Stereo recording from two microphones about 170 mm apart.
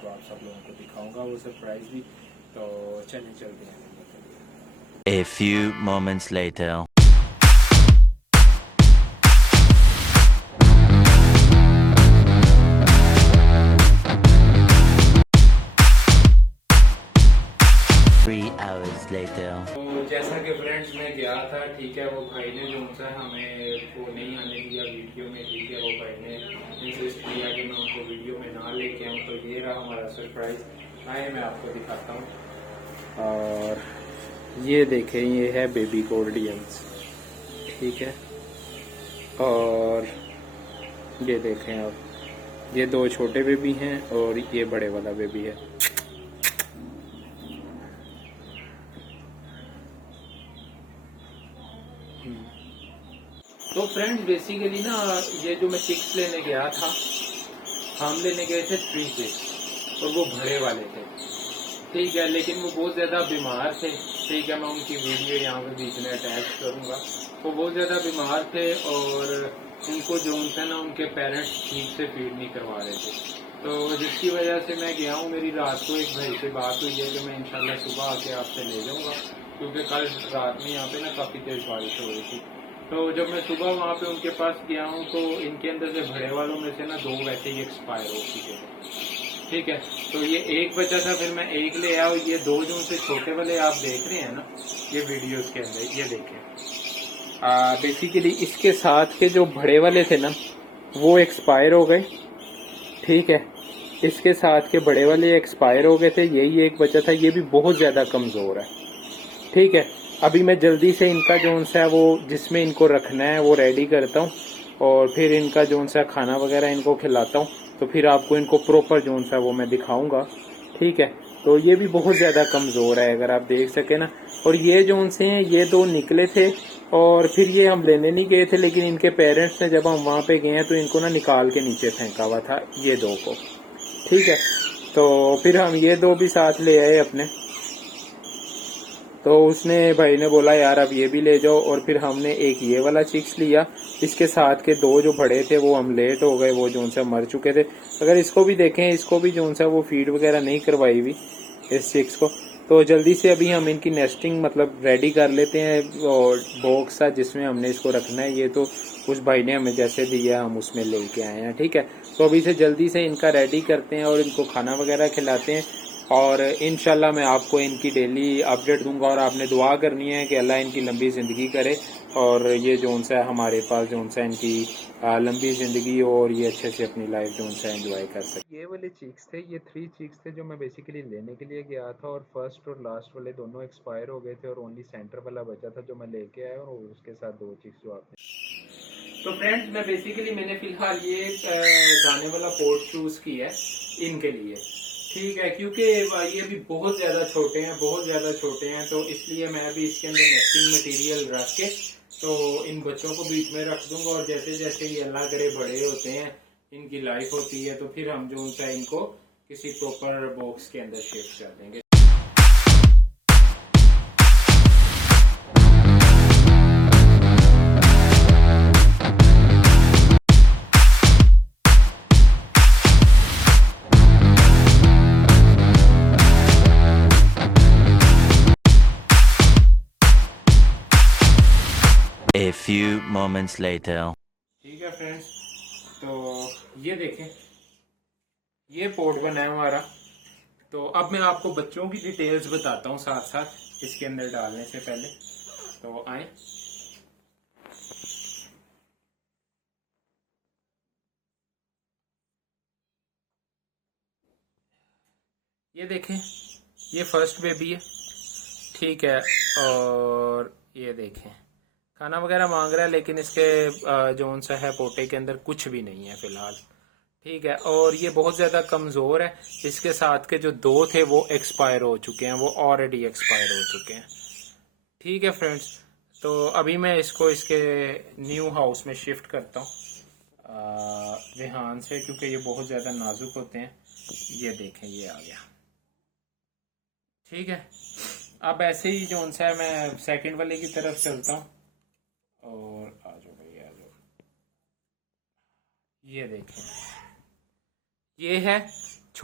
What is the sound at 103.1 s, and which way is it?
Speech, 20° left (ahead or behind).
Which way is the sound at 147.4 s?
15° left (ahead or behind).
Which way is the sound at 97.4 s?
20° right (ahead or behind).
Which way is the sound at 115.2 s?
10° left (ahead or behind).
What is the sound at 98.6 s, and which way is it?
Speech, 15° left (ahead or behind).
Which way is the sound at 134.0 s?
20° left (ahead or behind).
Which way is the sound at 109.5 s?
20° left (ahead or behind).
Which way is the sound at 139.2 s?
15° left (ahead or behind).